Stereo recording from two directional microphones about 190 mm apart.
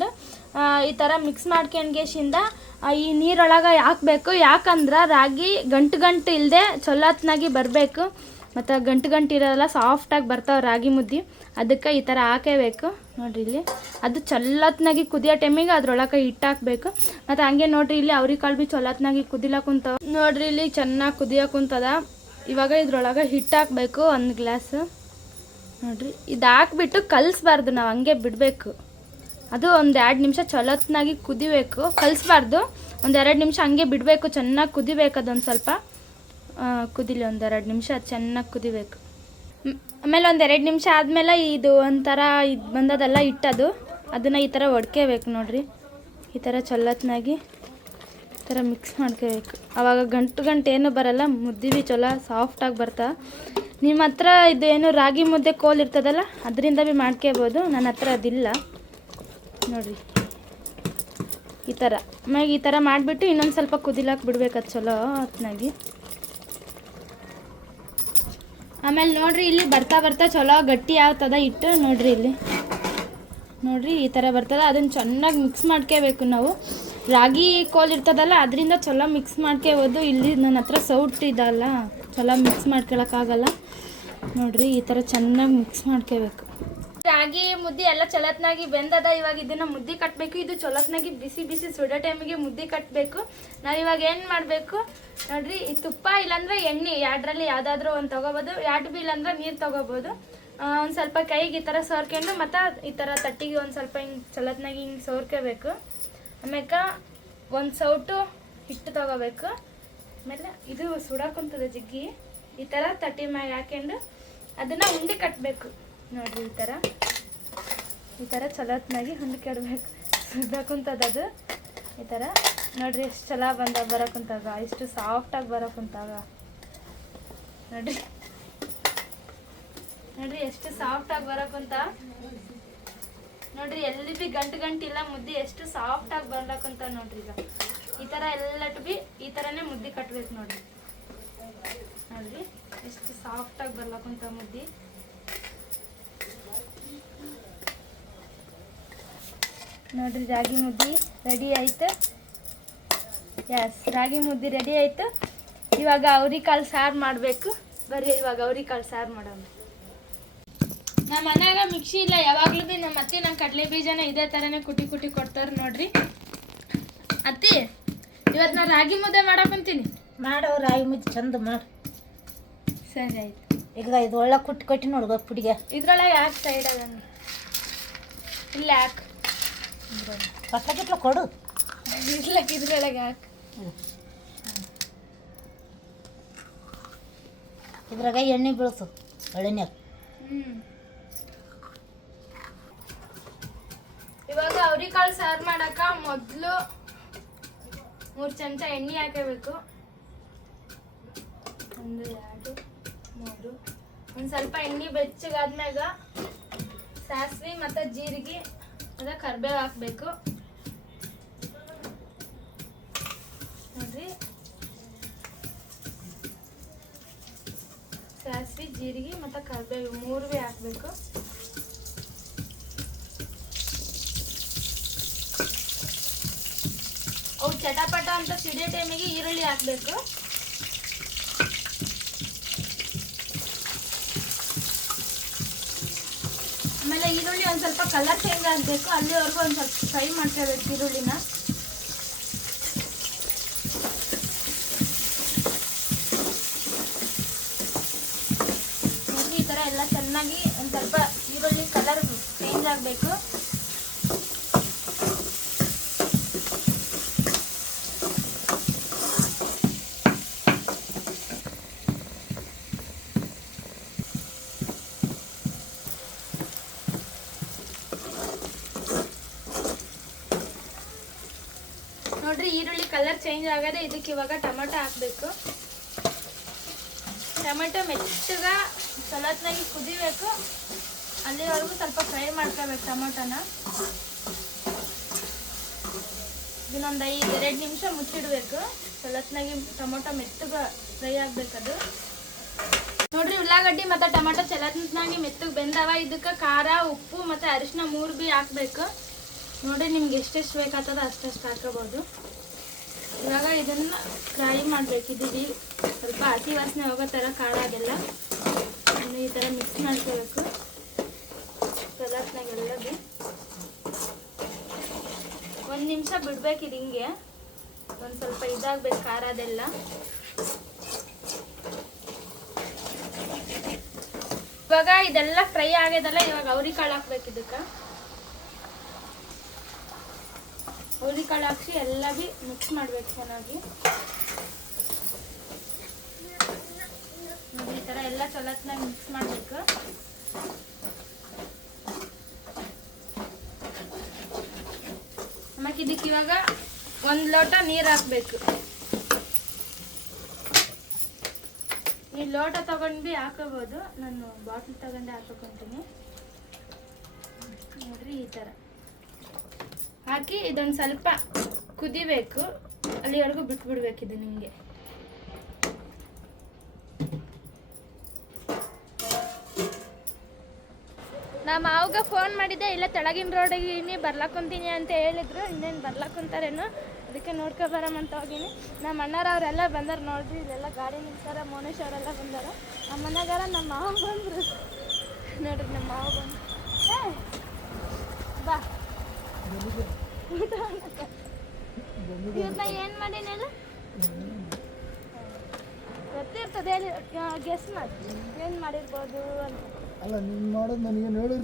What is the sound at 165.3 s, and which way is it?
Speech, 60° left (ahead or behind).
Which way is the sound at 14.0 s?
Centre (ahead or behind).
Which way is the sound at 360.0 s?
40° right (ahead or behind).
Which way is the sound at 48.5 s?
Centre (ahead or behind).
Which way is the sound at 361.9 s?
45° right (ahead or behind).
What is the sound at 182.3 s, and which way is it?
A child's voice, 40° left (ahead or behind).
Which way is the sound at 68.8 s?
40° right (ahead or behind).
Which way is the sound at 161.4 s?
35° left (ahead or behind).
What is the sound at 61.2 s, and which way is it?
Dog, 10° left (ahead or behind).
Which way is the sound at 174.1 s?
5° left (ahead or behind).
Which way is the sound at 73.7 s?
30° right (ahead or behind).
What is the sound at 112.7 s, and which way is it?
A woman's voice, centre (ahead or behind).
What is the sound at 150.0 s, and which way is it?
Speech, 15° right (ahead or behind).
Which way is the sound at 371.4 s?
5° left (ahead or behind).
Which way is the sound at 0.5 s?
Centre (ahead or behind).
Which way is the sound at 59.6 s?
Centre (ahead or behind).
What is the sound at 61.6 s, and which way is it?
Speech, 5° left (ahead or behind).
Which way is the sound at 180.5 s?
10° left (ahead or behind).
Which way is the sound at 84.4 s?
35° right (ahead or behind).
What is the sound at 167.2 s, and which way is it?
A child's voice, 70° left (ahead or behind).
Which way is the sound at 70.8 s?
35° right (ahead or behind).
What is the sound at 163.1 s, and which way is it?
A woman's voice, 50° left (ahead or behind).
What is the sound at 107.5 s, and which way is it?
A woman's voice, 25° right (ahead or behind).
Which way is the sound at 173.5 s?
10° left (ahead or behind).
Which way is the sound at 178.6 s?
50° left (ahead or behind).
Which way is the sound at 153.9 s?
10° right (ahead or behind).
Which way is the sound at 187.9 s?
10° left (ahead or behind).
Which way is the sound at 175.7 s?
50° left (ahead or behind).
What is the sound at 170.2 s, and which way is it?
A woman's voice, centre (ahead or behind).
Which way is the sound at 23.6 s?
Centre (ahead or behind).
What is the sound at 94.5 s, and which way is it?
A woman's voice, centre (ahead or behind).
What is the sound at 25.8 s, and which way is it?
A woman's voice, 10° left (ahead or behind).